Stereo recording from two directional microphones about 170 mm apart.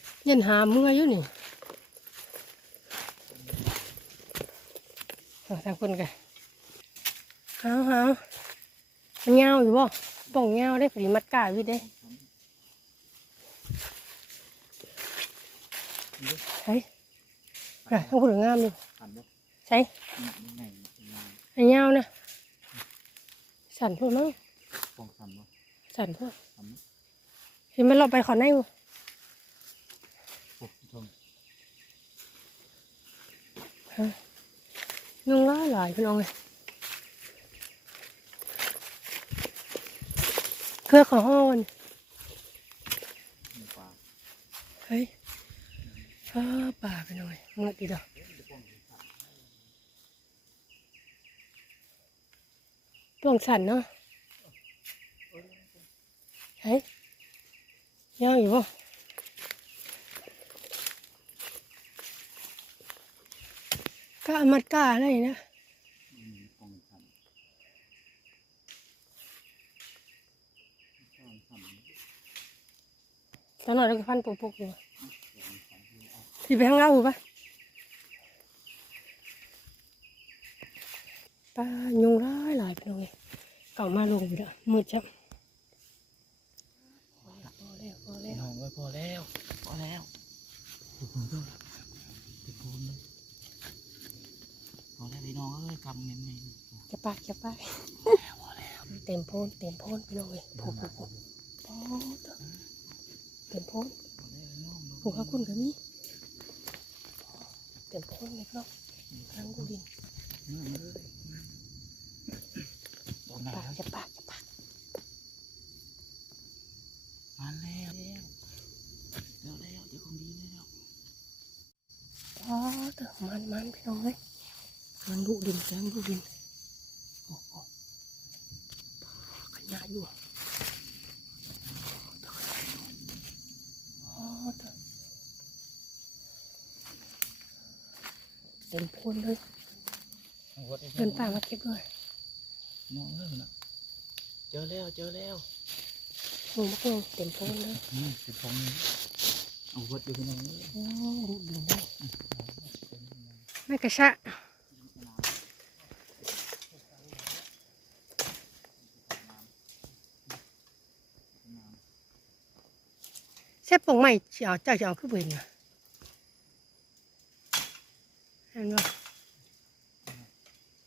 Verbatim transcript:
ยันหาเมื่ออยู่นี่ทางคนกันหาวหาวมันเงาอยู่บ่ป่องเงาได้ผลิมัดกาวิได้ใช่ค่ะทั้งคนงามอยู่ใช่ไอ้เงานะสั่นพวกมั้งสั่นพวกเห็นมันเราไปขอในมั้งนุ่งล้าหลายพี่น้องเลยเครือขอห้อนเฮ้ยฟ้าป่าไปหน่อยเงาดีดอกปล่องสั่นเนาะเฮ้ยย่างอยู่ป่ะกะมัดกะอะไรนะตอนหน่อยเราก็พันปุกๆอยู่ที่ไปข้างล่างอยู่ปะปลายุงร้ายหลายไปตรงนี้เก่ามาลงอยู่แล้วมืดจับพอแล้วพอแล้วพอแล้วพอแล้วติดโคนพอแล้วพี่น้องเอ้ยกำเงินเงินจะปากจะปากพอแล้วเต็มโพนเต็มโพนพี่น้องเลยผูกผูกผูกพอเต็มโพนผูกข้าวกุ้งกับนี่เต็มโพนเลยพี่น้องนั่งกูดินปากจะปากจะปากมาแล้วเร็วเร็วเดี๋ยวคงดีแล้วอ๋อเติมมันมันพี่น้องเลยมันดุดินแกงดุดินโอ้โหขยายอยู่อ๋อเต็มพ่นเลยเดินป่ามาเก็บเลยมองเลยนะเจอแล้วเจอแล้วโอ้โหเต็มพ่นเลยเต็มพ่นเลยเอาวัดดูกันหน่อยโอ้ดุดินเลยไม่กระชะเส้นปงใหม่เจ้าเจ้าเจ้าขึ้นไปนะเห็นไหม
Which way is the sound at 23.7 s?
30° left (ahead or behind).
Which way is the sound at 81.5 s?
15° left (ahead or behind).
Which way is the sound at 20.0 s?
10° right (ahead or behind).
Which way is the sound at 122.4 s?
10° right (ahead or behind).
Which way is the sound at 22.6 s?
10° left (ahead or behind).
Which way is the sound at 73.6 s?
30° left (ahead or behind).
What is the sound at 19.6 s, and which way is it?
Speech, 10° left (ahead or behind).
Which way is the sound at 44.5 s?
Centre (ahead or behind).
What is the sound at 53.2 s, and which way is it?
Speech, 40° left (ahead or behind).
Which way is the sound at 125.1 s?
5° right (ahead or behind).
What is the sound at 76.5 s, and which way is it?
Speech, 10° left (ahead or behind).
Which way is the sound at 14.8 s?
15° right (ahead or behind).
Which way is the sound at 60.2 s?
10° right (ahead or behind).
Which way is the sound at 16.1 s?
10° left (ahead or behind).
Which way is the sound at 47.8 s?
20° left (ahead or behind).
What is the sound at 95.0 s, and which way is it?
Cricket, 5° left (ahead or behind).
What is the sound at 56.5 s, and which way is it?
Speech, 25° left (ahead or behind).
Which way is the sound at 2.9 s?
5° right (ahead or behind).